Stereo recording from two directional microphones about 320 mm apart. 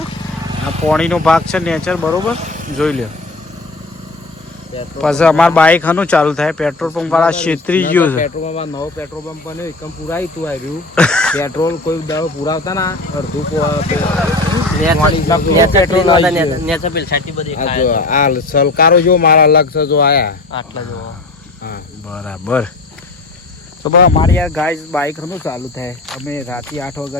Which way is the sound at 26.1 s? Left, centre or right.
Centre.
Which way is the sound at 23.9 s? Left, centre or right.
Left.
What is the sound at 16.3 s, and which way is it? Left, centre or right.
Cricket, centre.